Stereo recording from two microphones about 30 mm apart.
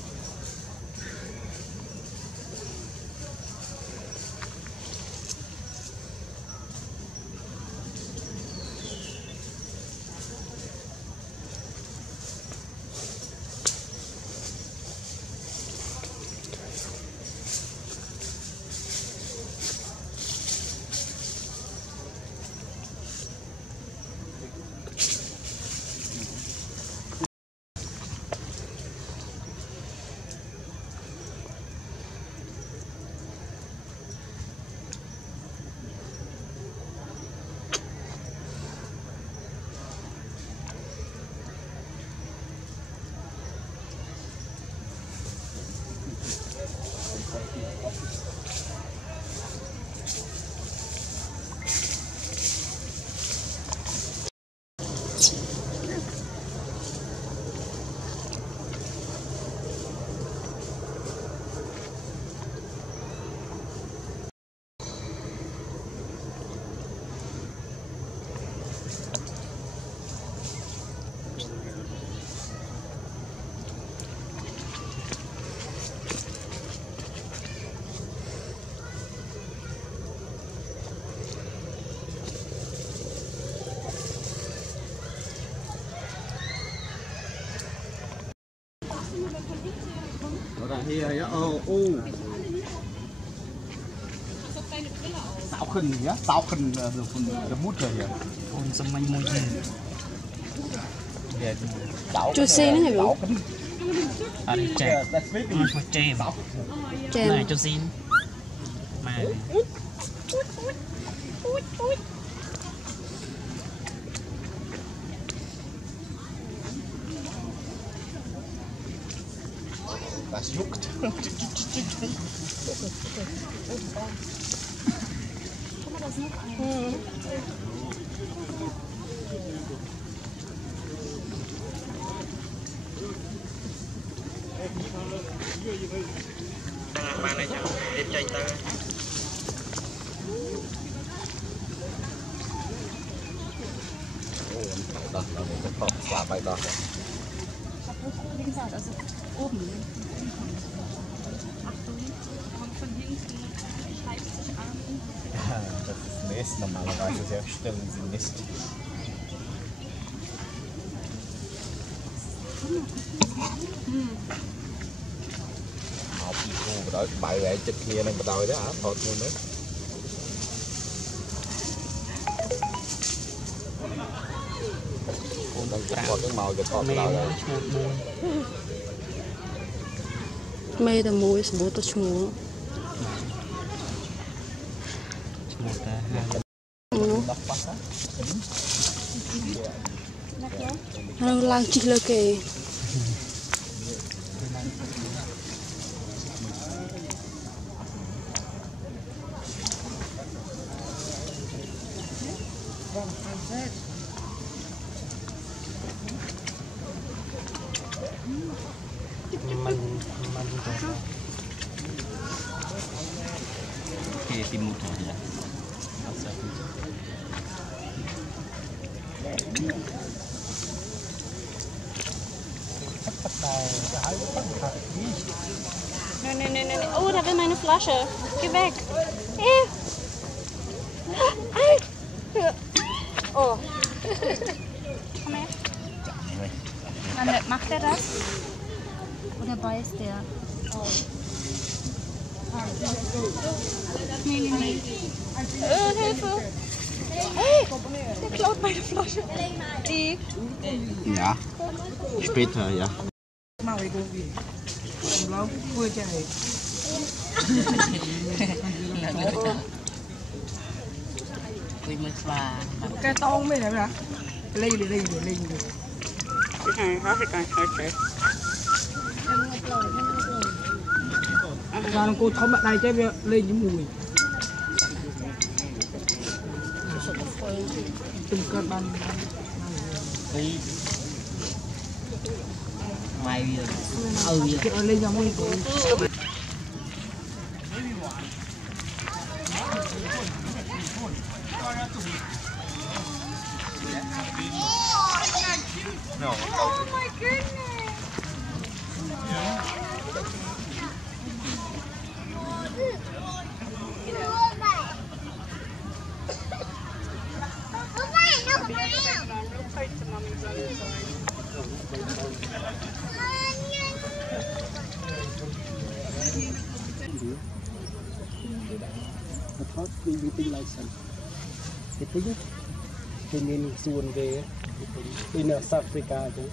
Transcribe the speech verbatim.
Hier, ja, oh, oh. Sauchen, ja, Sauchen, also von der Mutter hier. Und so mein Mund. Chú xi nó hả bố? À, chè. Chè. Chè. Này, chú xi. Mà. Das juckt. Guck mal, das noch ein. Bạn này chẳng đẹp chạy ta. Oh, das da một cái quả bay to. Links Seite, also oben. Achtung, kommt von hinten, scheibt sich an. Ja, das ist Nest normalerweise, sehr stellen sie Nest. Hm. học rồi bài về chụp kia nên bắt đầu đó thôi luôn đấy còn cái màu cho con rồi mê tờ muối bố tao chua nó lang chích lơ kề mình mình tìm một thôi nhỉ Nee, nee, nee, nee. Oh, da will meine Flasche. Geh weg. Ew. Oh. Komm her. Wann macht er das? Oder beißt der? Oh. Nee, nee, nee. Äh, Hilfe. Hey, der klaut meine Flasche. Die. Ja. Später, ja. Mau đi cô gì? Lâu vui chơi. Vui mới và cái tông mới này hả? Lên đi lên đi lên đi. Cái này hết cái này hết. Ra cô thấm bạn này chơi lên những mùi. Từng cơn ban. Mày ừ vậy lên ra môi cô no. Oh my goodness. The thought will be thing like some. The thing, the main zone there in South Africa.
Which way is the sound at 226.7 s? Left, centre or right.
Centre.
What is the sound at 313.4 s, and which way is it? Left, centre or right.
Child singing, centre.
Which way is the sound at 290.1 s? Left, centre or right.
Centre.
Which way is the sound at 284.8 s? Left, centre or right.
Centre.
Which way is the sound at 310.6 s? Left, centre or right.
Left.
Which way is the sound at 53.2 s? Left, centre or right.
Right.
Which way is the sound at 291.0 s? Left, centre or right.
Centre.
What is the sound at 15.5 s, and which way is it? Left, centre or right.
Boat, centre.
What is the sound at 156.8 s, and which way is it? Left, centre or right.
Speech, centre.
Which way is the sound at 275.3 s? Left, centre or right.
Right.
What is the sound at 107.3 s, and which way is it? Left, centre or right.
A woman's voice, right.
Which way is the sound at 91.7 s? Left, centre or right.
Centre.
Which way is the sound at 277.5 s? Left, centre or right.
Centre.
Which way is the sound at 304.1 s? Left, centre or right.
Left.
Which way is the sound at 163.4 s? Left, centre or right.
Centre.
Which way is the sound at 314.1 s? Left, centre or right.
Centre.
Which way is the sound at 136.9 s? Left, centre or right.
Right.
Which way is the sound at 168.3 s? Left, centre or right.
Centre.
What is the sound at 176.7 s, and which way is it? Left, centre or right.
Speech, centre.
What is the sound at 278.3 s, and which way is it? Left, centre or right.
Speech, right.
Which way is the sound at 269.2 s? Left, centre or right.
Centre.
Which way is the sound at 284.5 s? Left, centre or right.
Right.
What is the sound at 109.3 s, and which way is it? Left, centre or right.
Speech, centre.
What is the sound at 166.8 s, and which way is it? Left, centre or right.
Speech, centre.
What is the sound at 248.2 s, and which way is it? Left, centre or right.
Speech, centre.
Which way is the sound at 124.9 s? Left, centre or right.
Right.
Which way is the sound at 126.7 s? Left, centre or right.
Centre.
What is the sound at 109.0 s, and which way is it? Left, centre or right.
Music, right.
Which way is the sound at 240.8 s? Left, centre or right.
Left.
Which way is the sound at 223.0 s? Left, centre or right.
Centre.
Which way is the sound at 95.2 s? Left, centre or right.
Centre.